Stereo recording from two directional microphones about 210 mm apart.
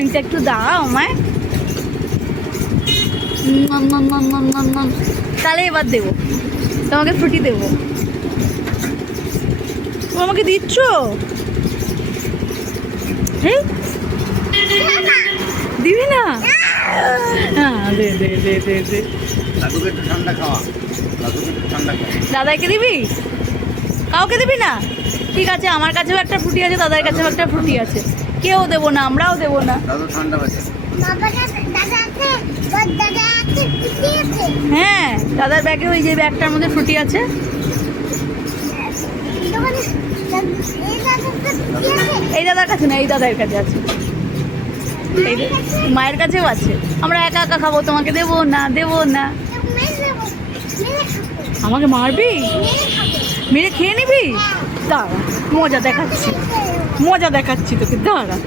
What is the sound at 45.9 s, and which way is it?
Speech, centre (ahead or behind).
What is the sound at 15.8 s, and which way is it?
A woman's voice, 5° right (ahead or behind).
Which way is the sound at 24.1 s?
5° right (ahead or behind).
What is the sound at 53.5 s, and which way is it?
Speech, centre (ahead or behind).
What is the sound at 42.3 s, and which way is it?
Speech, 5° left (ahead or behind).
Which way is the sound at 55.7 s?
Centre (ahead or behind).